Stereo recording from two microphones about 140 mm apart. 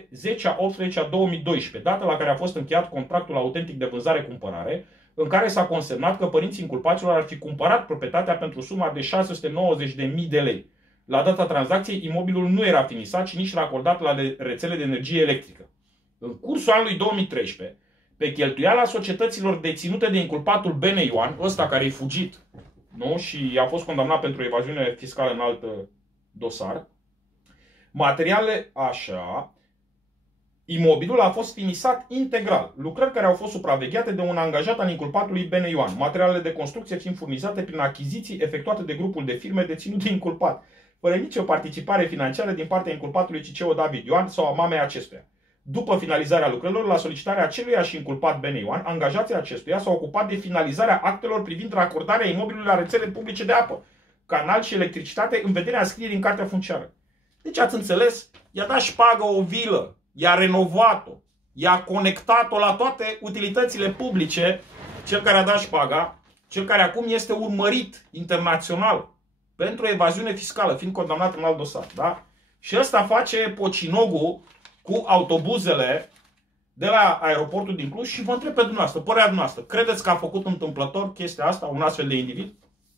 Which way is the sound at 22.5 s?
5° right (ahead or behind).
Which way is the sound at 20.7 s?
15° right (ahead or behind).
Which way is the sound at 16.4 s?
10° right (ahead or behind).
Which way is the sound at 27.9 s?
10° right (ahead or behind).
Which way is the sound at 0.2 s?
10° right (ahead or behind).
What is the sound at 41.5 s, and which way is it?
Speech, 10° right (ahead or behind).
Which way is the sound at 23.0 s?
15° right (ahead or behind).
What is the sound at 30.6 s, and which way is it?
Speech, 10° right (ahead or behind).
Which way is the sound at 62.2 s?
20° right (ahead or behind).